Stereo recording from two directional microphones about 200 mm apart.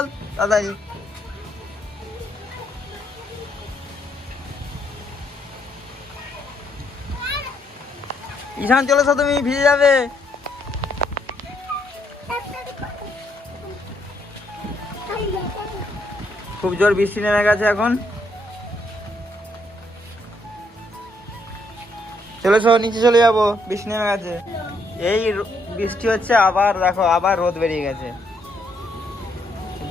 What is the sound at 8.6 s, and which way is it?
A man's voice, centre (ahead or behind).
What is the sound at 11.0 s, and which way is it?
Run, 40° left (ahead or behind).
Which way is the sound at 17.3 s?
5° left (ahead or behind).